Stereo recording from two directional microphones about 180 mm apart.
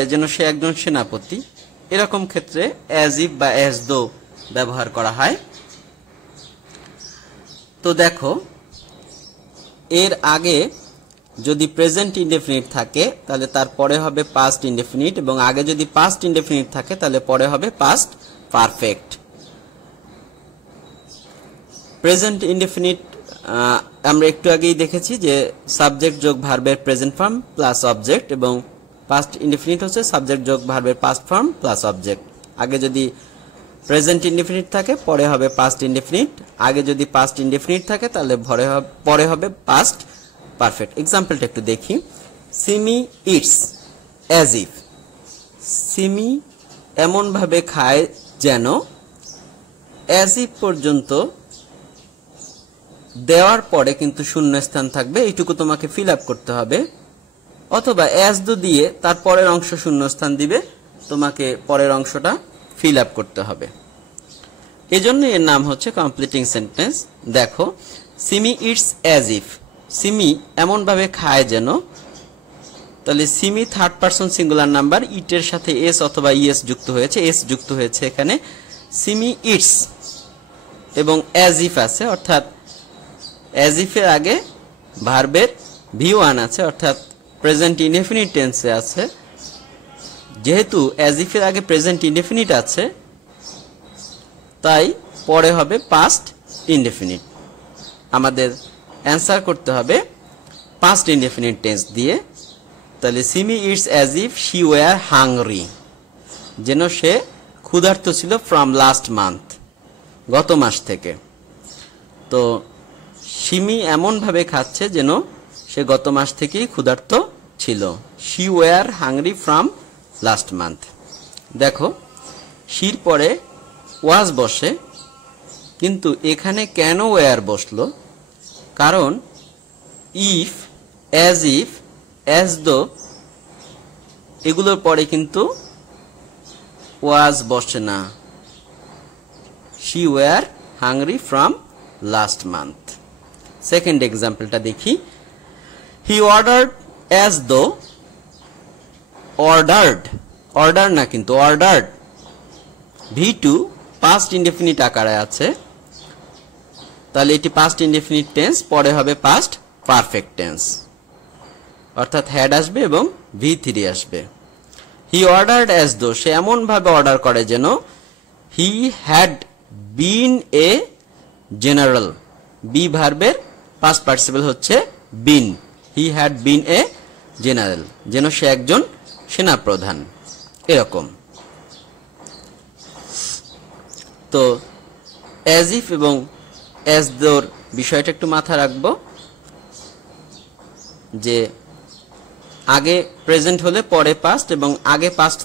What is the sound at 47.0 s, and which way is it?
A man's voice, 35° right (ahead or behind).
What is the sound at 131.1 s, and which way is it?
Speech, 25° right (ahead or behind).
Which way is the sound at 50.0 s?
30° right (ahead or behind).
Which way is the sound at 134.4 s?
25° right (ahead or behind).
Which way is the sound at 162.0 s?
30° right (ahead or behind).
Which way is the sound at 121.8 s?
25° right (ahead or behind).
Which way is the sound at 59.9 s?
15° right (ahead or behind).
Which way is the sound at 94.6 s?
30° right (ahead or behind).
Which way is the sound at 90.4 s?
25° right (ahead or behind).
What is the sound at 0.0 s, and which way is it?
A man's voice, 20° right (ahead or behind).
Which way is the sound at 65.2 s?
30° right (ahead or behind).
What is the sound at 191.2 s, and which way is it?
Speech, 30° right (ahead or behind).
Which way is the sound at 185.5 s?
25° right (ahead or behind).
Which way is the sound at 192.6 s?
30° right (ahead or behind).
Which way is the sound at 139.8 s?
20° right (ahead or behind).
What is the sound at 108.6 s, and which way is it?
Speech, 25° right (ahead or behind).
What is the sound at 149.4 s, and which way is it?
A man's voice, 35° right (ahead or behind).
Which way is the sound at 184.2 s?
30° right (ahead or behind).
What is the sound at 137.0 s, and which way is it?
Speech, 15° right (ahead or behind).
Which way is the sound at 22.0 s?
35° right (ahead or behind).